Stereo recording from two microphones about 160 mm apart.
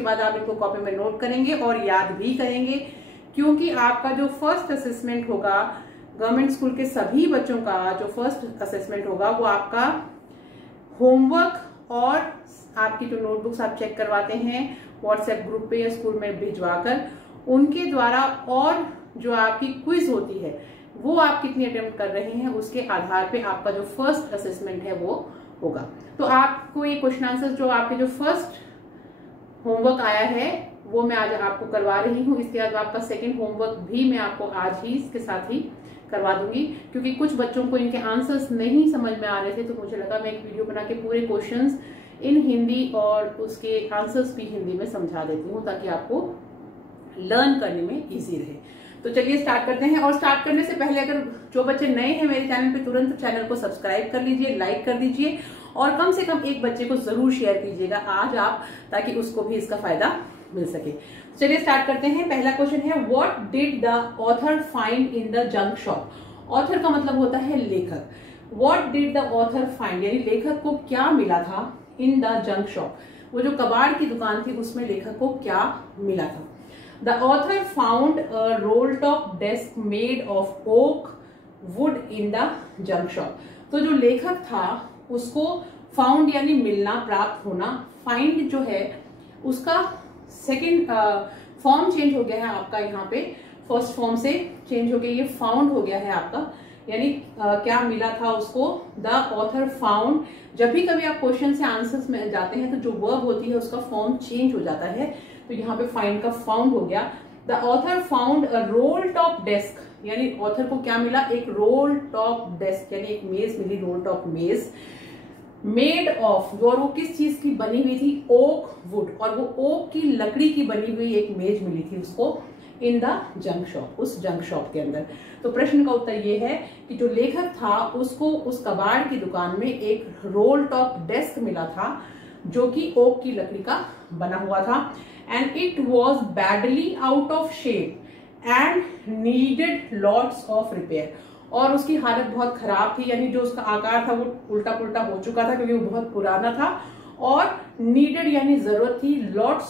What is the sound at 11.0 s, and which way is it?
A woman's voice, 15° left (ahead or behind).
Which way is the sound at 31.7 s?
15° left (ahead or behind).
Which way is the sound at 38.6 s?
15° left (ahead or behind).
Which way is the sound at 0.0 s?
20° left (ahead or behind).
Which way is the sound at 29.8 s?
15° left (ahead or behind).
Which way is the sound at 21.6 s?
15° left (ahead or behind).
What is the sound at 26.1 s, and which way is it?
A woman's voice, 15° left (ahead or behind).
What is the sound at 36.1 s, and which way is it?
A woman's voice, 15° left (ahead or behind).